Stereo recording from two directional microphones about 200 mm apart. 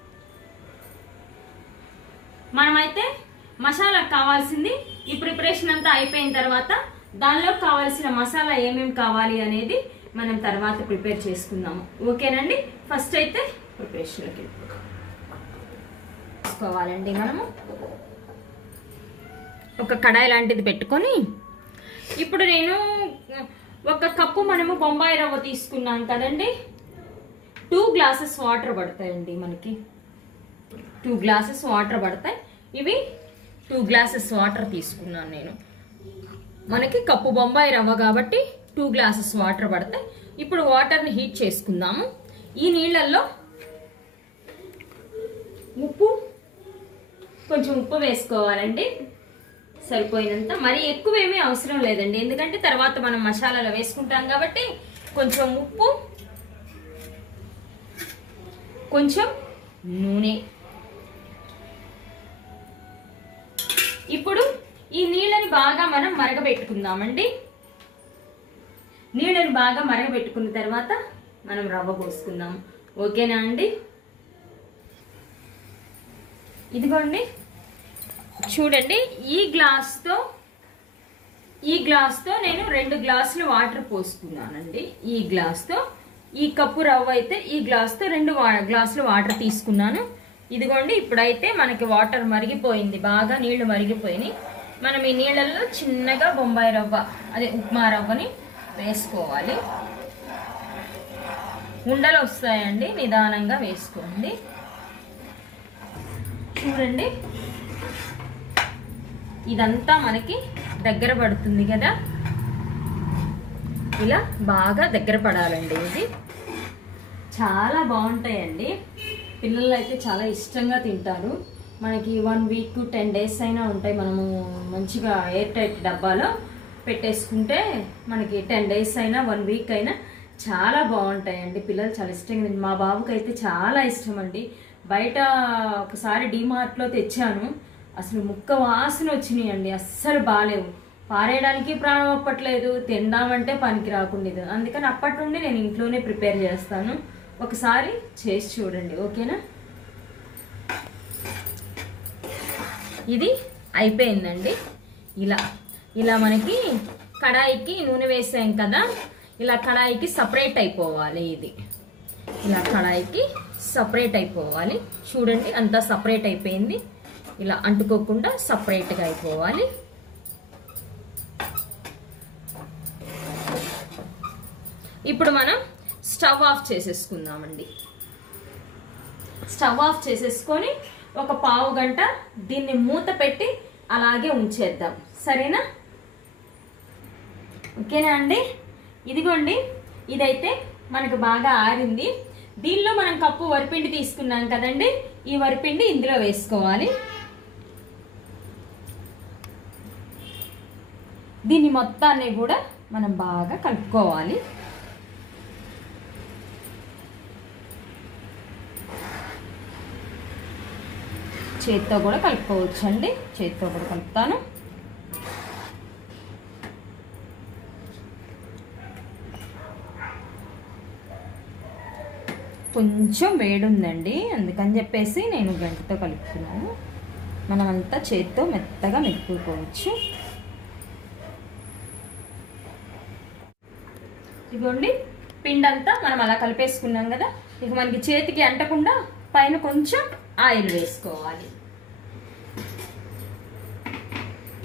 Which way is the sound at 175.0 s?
60° right (ahead or behind).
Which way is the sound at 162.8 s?
60° right (ahead or behind).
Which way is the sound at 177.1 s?
75° right (ahead or behind).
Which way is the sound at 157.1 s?
60° right (ahead or behind).